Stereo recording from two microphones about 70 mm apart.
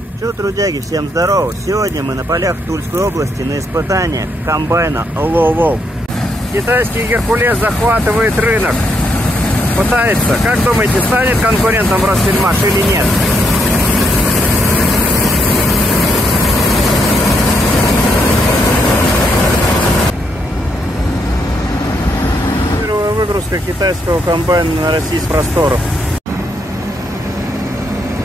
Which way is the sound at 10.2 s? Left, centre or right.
Centre.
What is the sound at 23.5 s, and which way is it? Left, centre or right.
Speech, right.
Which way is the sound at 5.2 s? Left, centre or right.
Right.